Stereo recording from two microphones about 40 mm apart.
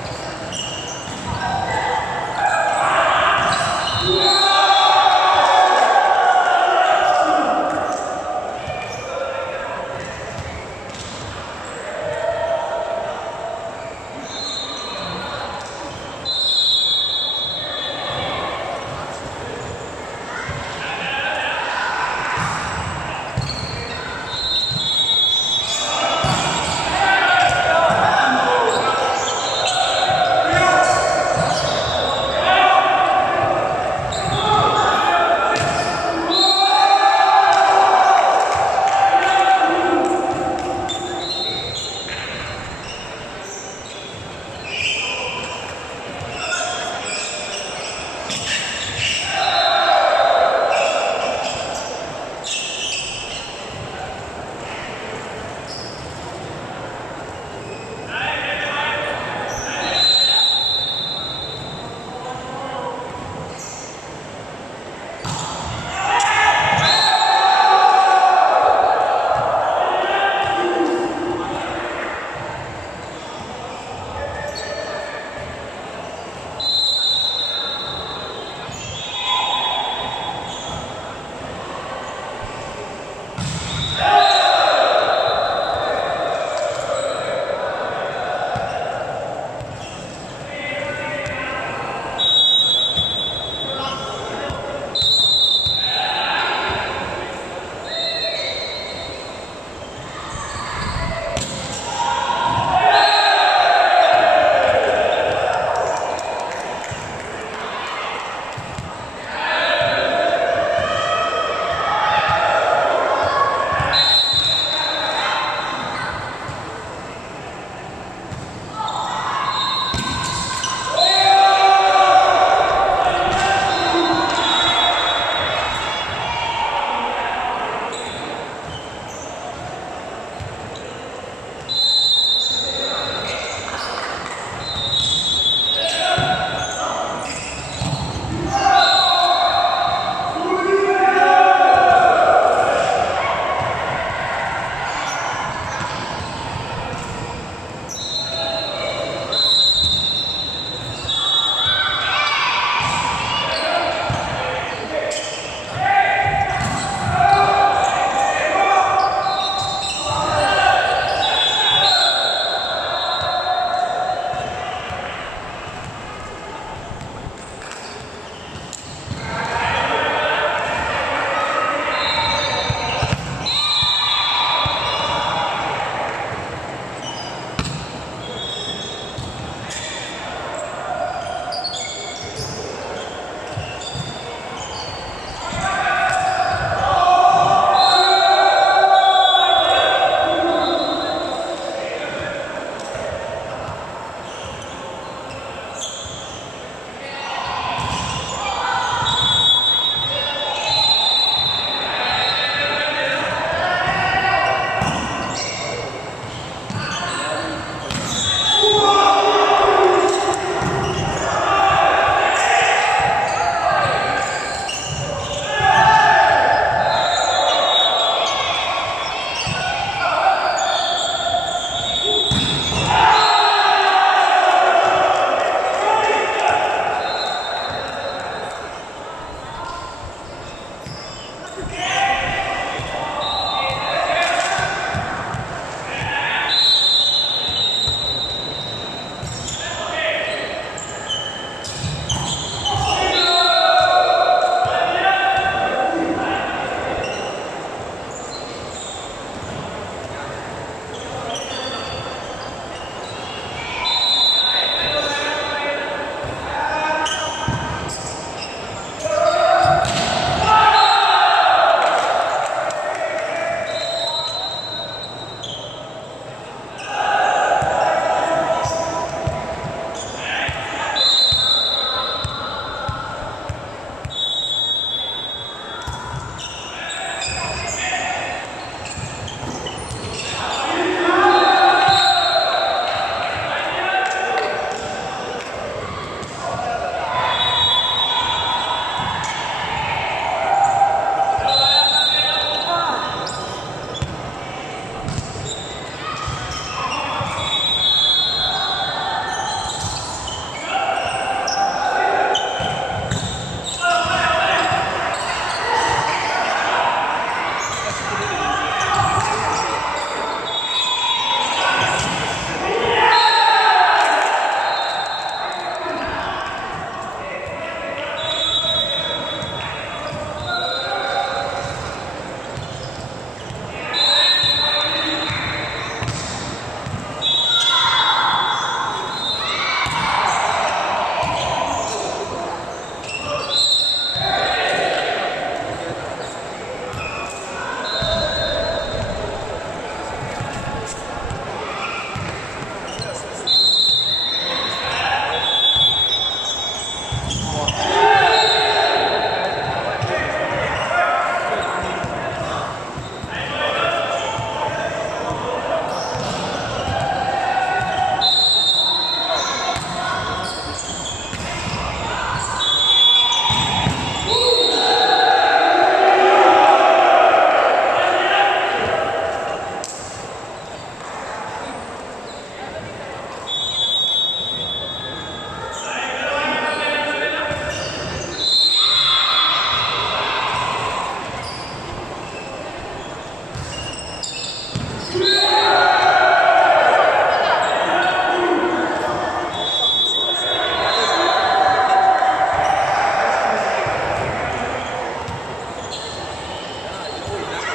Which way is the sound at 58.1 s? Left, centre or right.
Centre.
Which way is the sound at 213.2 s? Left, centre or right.
Centre.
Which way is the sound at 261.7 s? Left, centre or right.
Centre.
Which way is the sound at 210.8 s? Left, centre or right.
Centre.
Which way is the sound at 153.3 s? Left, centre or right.
Centre.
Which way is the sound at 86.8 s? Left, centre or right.
Centre.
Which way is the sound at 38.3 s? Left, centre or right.
Centre.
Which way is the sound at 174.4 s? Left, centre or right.
Centre.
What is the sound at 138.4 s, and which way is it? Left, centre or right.
Basketball bounce, centre.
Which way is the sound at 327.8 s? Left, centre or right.
Centre.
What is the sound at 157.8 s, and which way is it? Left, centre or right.
Basketball bounce, centre.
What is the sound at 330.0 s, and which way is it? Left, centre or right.
Basketball bounce, centre.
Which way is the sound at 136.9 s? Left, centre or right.
Centre.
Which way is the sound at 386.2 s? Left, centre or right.
Centre.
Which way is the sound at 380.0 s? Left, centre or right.
Centre.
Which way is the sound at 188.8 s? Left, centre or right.
Centre.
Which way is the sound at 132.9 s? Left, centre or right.
Centre.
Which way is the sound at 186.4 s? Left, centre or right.
Centre.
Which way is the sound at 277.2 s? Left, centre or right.
Centre.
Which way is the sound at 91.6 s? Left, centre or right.
Centre.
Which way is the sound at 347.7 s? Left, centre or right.
Centre.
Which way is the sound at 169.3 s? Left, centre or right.
Centre.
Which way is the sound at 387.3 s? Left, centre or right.
Centre.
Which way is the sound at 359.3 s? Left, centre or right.
Centre.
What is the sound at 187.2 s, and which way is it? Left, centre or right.
Basketball bounce, centre.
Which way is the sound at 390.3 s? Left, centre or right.
Centre.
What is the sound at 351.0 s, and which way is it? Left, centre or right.
Basketball bounce, centre.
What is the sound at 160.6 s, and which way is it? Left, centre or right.
Basketball bounce, centre.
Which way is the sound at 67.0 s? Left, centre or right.
Centre.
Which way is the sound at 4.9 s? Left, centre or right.
Centre.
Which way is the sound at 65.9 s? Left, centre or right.
Centre.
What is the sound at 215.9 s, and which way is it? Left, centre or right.
Basketball bounce, centre.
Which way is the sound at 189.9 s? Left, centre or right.
Centre.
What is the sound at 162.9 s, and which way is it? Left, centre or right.
Music, centre.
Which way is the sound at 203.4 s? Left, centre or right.
Centre.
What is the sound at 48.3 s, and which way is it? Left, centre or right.
Basketball bounce, centre.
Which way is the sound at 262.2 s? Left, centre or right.
Centre.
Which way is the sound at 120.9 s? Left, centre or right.
Centre.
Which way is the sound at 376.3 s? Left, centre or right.
Centre.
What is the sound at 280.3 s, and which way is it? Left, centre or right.
Basketball bounce, centre.